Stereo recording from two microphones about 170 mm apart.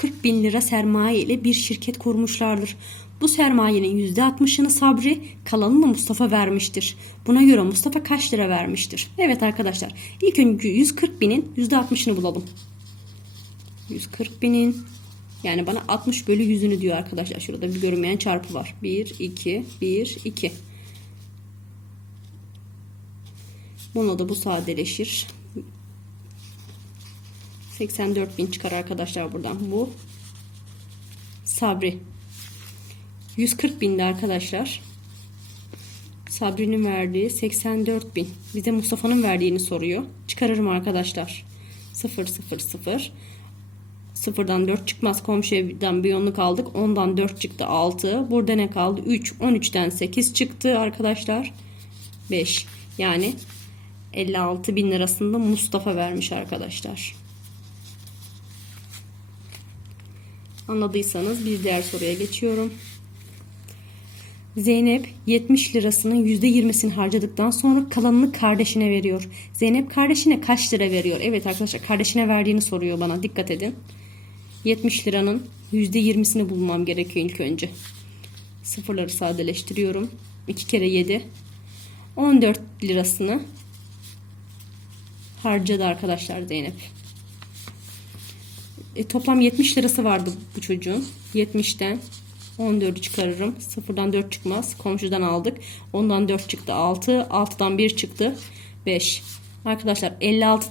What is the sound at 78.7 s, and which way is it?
A woman's voice, 55° left (ahead or behind).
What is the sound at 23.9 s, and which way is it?
A woman's voice, 50° left (ahead or behind).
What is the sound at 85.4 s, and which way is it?
Speech, 55° left (ahead or behind).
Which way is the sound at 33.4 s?
60° left (ahead or behind).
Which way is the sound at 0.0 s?
55° left (ahead or behind).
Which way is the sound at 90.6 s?
75° left (ahead or behind).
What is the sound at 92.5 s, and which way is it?
Speech, 55° left (ahead or behind).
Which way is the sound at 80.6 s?
55° left (ahead or behind).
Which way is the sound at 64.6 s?
55° left (ahead or behind).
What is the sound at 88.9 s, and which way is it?
Speech, 60° left (ahead or behind).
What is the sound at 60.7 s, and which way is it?
Speech, 50° left (ahead or behind).